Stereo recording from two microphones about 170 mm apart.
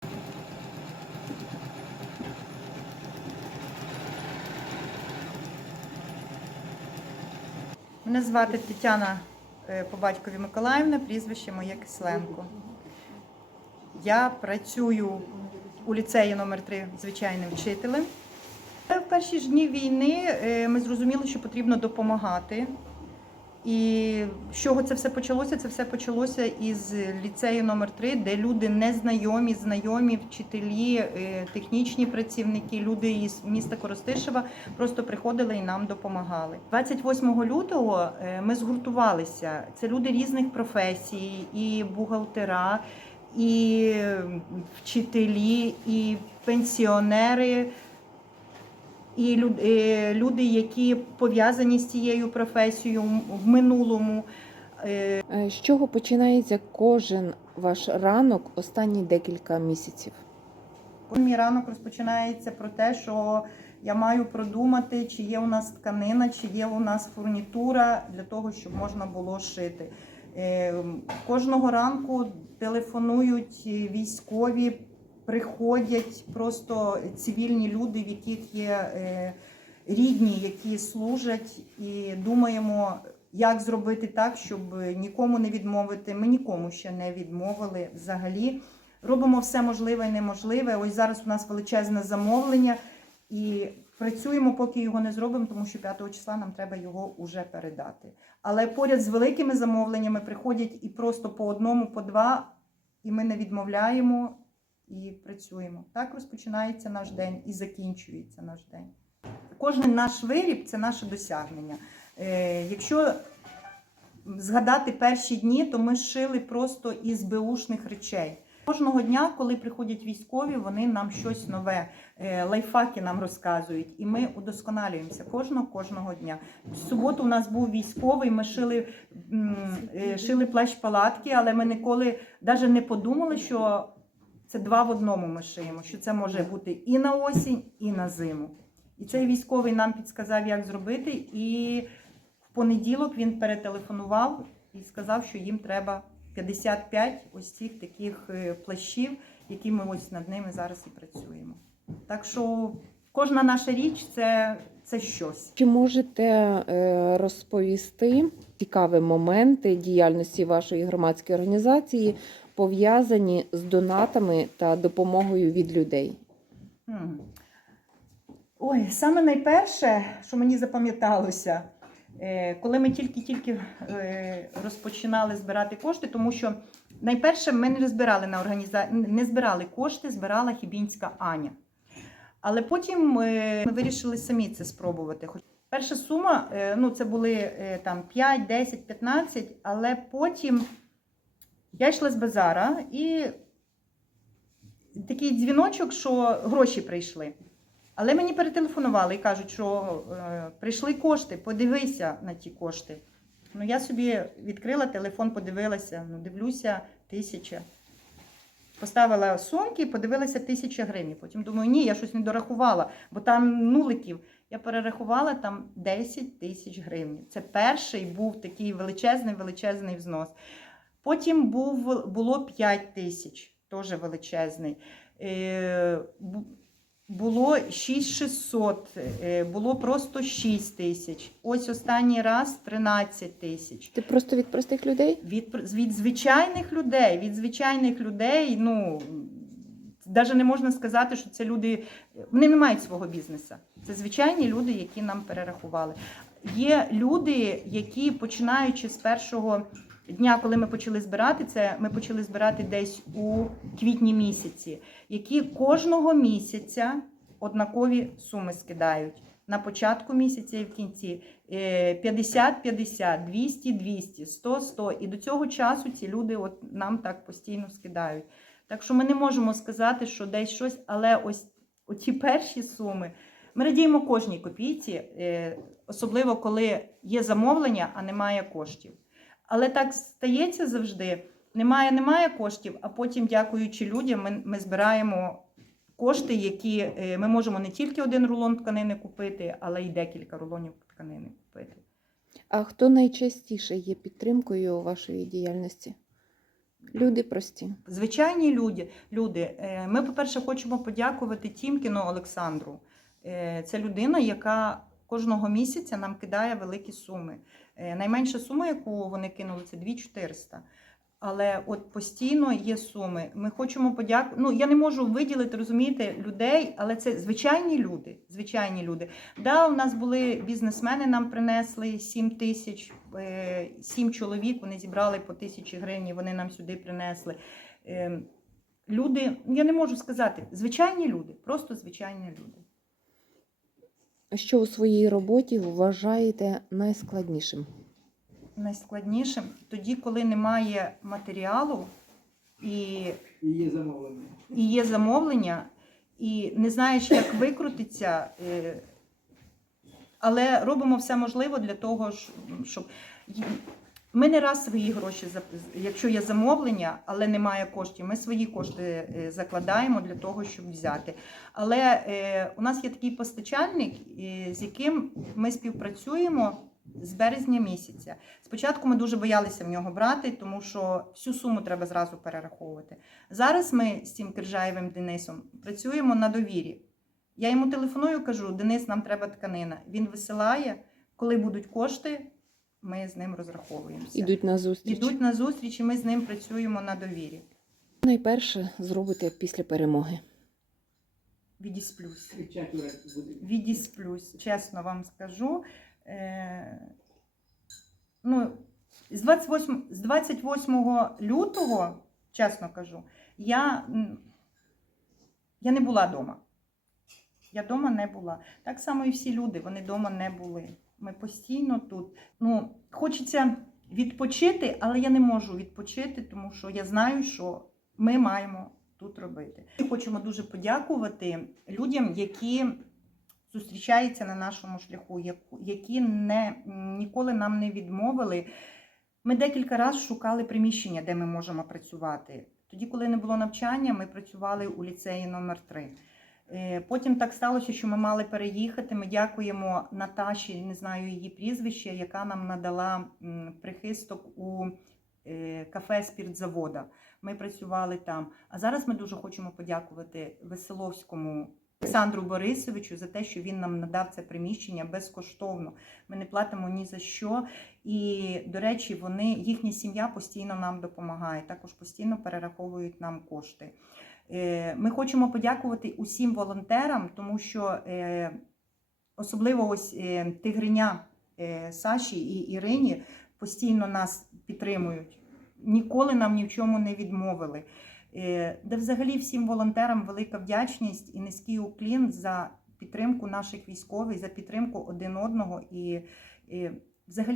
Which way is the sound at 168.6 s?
10° left (ahead or behind).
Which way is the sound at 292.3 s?
25° right (ahead or behind).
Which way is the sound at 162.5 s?
30° right (ahead or behind).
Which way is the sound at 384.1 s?
25° right (ahead or behind).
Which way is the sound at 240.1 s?
5° left (ahead or behind).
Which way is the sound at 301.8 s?
5° left (ahead or behind).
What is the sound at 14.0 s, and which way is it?
Speech, centre (ahead or behind).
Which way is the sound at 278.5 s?
5° left (ahead or behind).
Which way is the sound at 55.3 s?
25° right (ahead or behind).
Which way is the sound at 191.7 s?
10° left (ahead or behind).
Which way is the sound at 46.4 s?
5° left (ahead or behind).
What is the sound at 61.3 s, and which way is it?
Speech, 15° left (ahead or behind).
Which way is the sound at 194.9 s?
10° left (ahead or behind).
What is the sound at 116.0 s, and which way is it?
Speech, 15° left (ahead or behind).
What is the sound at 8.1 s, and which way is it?
Speech, 5° left (ahead or behind).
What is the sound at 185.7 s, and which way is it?
A woman's voice, 10° left (ahead or behind).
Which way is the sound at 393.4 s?
10° left (ahead or behind).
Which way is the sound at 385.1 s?
5° left (ahead or behind).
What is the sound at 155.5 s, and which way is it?
Speech, 30° right (ahead or behind).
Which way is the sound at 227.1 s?
5° left (ahead or behind).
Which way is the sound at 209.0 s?
5° left (ahead or behind).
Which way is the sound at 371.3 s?
5° left (ahead or behind).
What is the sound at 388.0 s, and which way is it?
Speech, 30° right (ahead or behind).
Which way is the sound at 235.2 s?
5° left (ahead or behind).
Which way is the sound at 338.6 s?
5° left (ahead or behind).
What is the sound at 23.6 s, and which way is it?
A woman's voice, 5° left (ahead or behind).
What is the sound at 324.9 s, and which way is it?
Speech, 5° left (ahead or behind).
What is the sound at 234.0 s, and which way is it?
Speech, 30° right (ahead or behind).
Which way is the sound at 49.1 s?
5° left (ahead or behind).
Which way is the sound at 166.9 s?
5° left (ahead or behind).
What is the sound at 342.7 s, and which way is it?
Speech, 5° left (ahead or behind).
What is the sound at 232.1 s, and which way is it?
A woman's voice, 5° left (ahead or behind).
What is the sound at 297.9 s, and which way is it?
Speech, 5° left (ahead or behind).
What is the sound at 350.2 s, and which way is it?
Speech, 5° left (ahead or behind).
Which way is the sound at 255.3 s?
10° left (ahead or behind).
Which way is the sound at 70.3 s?
15° left (ahead or behind).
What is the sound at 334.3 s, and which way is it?
Speech, 30° right (ahead or behind).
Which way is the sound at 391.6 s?
10° left (ahead or behind).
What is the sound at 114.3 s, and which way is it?
Speech, 15° left (ahead or behind).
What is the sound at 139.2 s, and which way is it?
A woman's voice, 10° left (ahead or behind).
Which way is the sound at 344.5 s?
5° left (ahead or behind).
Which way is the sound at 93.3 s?
20° left (ahead or behind).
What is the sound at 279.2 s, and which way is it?
A woman's voice, 5° left (ahead or behind).